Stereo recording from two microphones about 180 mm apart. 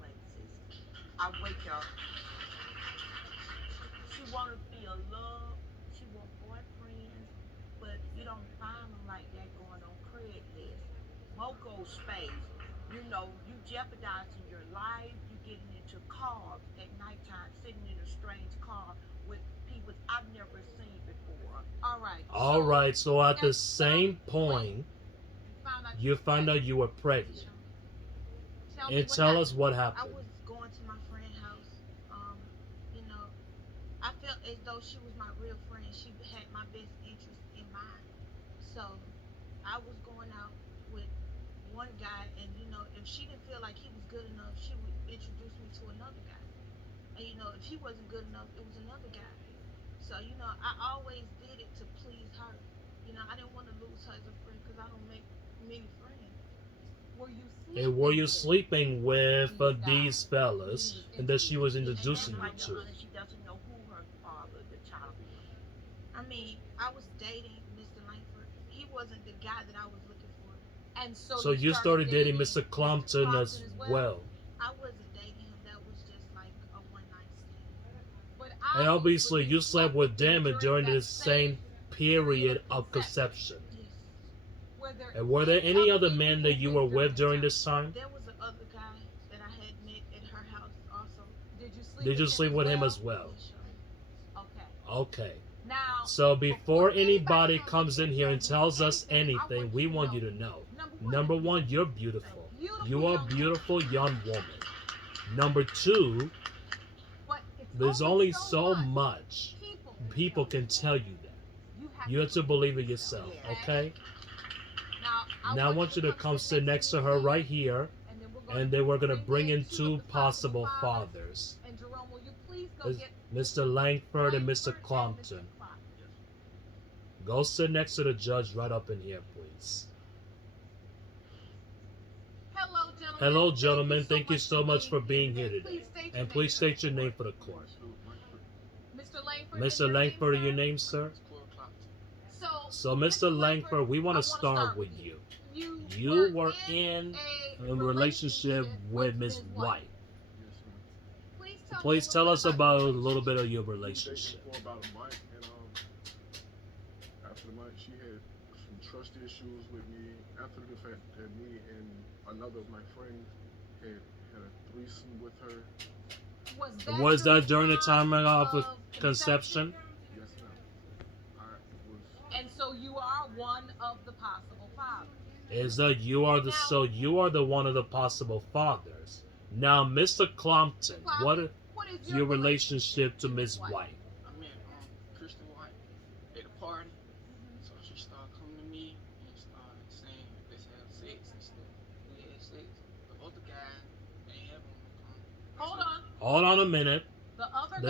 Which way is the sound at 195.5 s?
5° right (ahead or behind).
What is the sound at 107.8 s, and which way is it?
Speech, 20° right (ahead or behind).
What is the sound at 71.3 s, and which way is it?
Speech, 20° right (ahead or behind).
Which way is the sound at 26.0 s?
20° right (ahead or behind).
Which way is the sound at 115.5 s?
20° right (ahead or behind).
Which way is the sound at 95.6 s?
5° right (ahead or behind).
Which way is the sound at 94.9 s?
20° right (ahead or behind).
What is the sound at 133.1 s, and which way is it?
Speech, 20° right (ahead or behind).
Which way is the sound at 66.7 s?
5° right (ahead or behind).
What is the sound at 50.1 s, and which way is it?
Speech, 5° right (ahead or behind).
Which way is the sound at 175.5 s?
20° right (ahead or behind).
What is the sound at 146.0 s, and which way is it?
Speech, 20° right (ahead or behind).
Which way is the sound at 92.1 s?
20° right (ahead or behind).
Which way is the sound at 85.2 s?
20° right (ahead or behind).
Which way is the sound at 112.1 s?
20° right (ahead or behind).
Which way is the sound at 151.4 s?
5° right (ahead or behind).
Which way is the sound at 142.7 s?
20° right (ahead or behind).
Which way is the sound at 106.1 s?
5° right (ahead or behind).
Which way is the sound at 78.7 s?
25° right (ahead or behind).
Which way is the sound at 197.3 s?
5° right (ahead or behind).